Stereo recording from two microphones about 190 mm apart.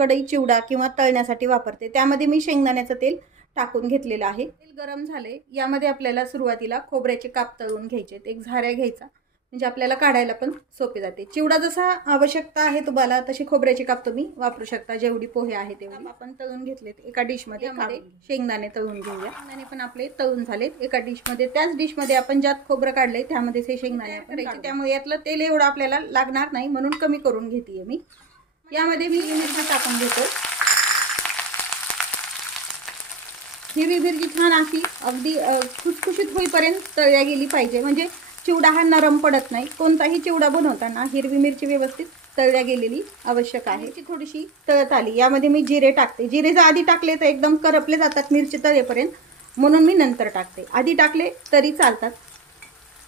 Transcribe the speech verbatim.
कढई चिवडा किंवा तळण्यासाठी वापरते, त्यामध्ये मी शेंगदाण्याचं तेल टाकून घेतलेलं आहे। तेल गरम झाले, यामध्ये आपल्याला सुरुवातीला खोबऱ्याचे काप तळून घ्यायचे। एक झाऱ्या घ्यायचा म्हणजे आपल्याला काढायला पण सोपे जाते। चिवडा जसा आवश्यकता आहे तुम्हाला तशी खोबऱ्याचे काप तुम्ही वापरू शकता, जेवढी पोहे आहे तेवढी। आपण तळून घेतलेत एका डिशमध्ये, मध्ये शेंगदाणे तळून घेऊया। शेंगदाणे पण आपले तळून झालेत एका डिशमध्ये। त्याच डिशमध्ये आपण ज्यात खोबरं काढले त्यामध्ये हे शेंगदाणे करायचे, त्यामुळे यातलं तेल एवढं आपल्याला लागणार नाही म्हणून कमी करून घेते मी। यामध्ये मी मिरची टाकून घेतो। हिरवी मिरची छान अशी अगदी खुसखुशीत होईपर्यंत तळल्या गेली पाहिजे, म्हणजे चिवडा हा नरम पडत नाही। कोणताही चिवडा बनवताना हिरवी मिरची व्यवस्थित तळल्या गेलेली आवश्यक आहे। ती थोडीशी तळत आली, यामध्ये मी जिरे टाकते। जिरे जर आधी टाकले तर एकदम करपले जातात मिरची तळेपर्यंत, म्हणून मी नंतर टाकते। आधी टाकले तरी चालतात।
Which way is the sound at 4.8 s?
55° right (ahead or behind).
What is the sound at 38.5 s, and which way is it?
Stir, 40° right (ahead or behind).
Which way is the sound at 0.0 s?
40° right (ahead or behind).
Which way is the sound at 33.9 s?
45° right (ahead or behind).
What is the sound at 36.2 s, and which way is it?
Frying, 50° right (ahead or behind).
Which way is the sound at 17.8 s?
50° right (ahead or behind).